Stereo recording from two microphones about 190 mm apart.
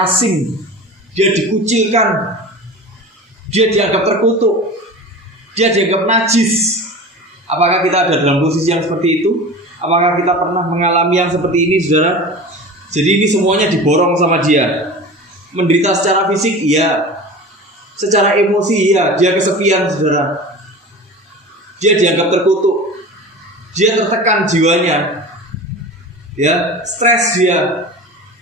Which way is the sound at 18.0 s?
40° right (ahead or behind).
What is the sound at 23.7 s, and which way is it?
A man's voice, 40° right (ahead or behind).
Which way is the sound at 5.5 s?
35° right (ahead or behind).